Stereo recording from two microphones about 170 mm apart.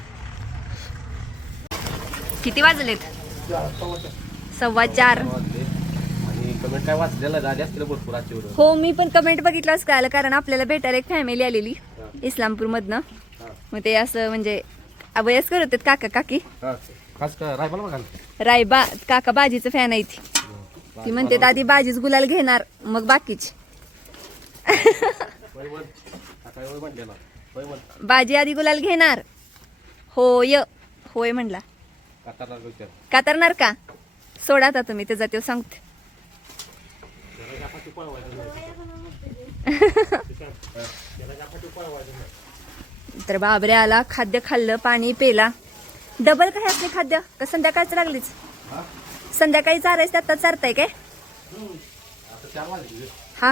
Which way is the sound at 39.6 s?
5° right (ahead or behind).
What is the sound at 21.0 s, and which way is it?
Speech, 25° right (ahead or behind).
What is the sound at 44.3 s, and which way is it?
Speech, 5° right (ahead or behind).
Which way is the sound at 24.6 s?
10° right (ahead or behind).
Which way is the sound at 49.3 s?
15° right (ahead or behind).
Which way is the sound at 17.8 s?
Centre (ahead or behind).